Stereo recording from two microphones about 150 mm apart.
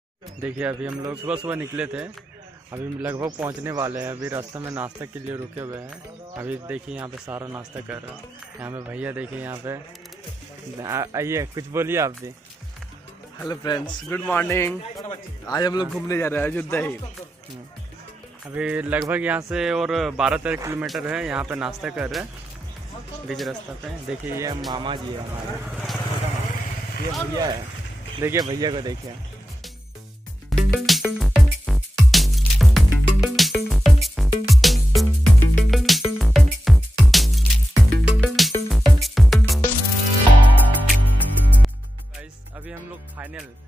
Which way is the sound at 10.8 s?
20° right (ahead or behind).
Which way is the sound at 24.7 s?
35° right (ahead or behind).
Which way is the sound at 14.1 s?
15° left (ahead or behind).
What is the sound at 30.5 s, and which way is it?
Music, centre (ahead or behind).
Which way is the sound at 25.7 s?
Centre (ahead or behind).